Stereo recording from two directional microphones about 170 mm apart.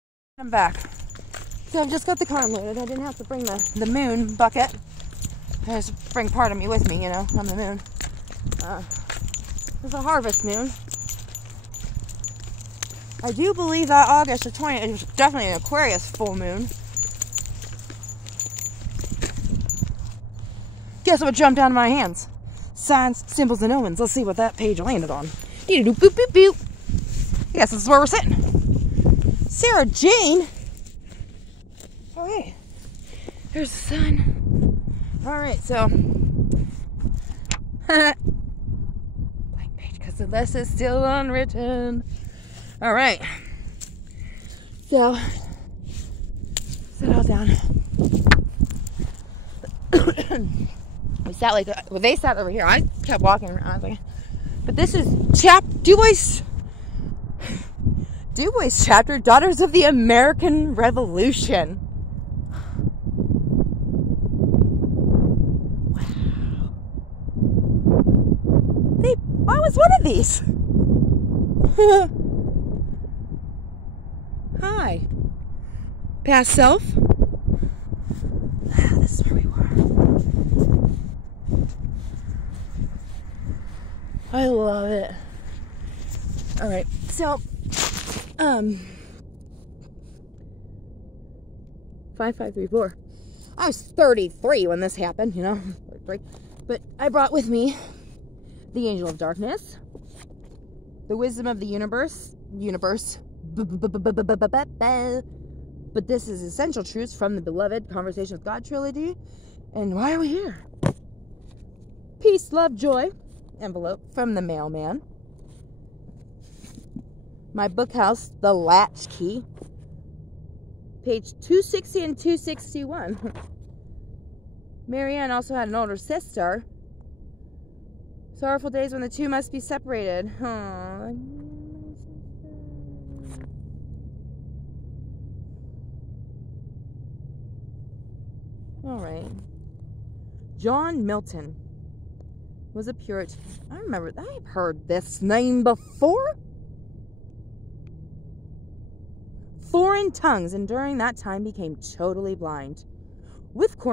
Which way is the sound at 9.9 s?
10° right (ahead or behind).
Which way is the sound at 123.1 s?
5° left (ahead or behind).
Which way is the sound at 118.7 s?
45° right (ahead or behind).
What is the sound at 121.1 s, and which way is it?
Speech, 35° right (ahead or behind).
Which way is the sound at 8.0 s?
70° left (ahead or behind).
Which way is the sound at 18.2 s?
50° left (ahead or behind).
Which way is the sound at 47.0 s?
10° left (ahead or behind).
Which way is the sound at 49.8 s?
20° left (ahead or behind).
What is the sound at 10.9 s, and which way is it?
Dog, 45° left (ahead or behind).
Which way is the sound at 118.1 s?
20° right (ahead or behind).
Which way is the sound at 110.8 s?
10° left (ahead or behind).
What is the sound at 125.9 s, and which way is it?
Speech, 30° right (ahead or behind).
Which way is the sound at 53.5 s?
70° left (ahead or behind).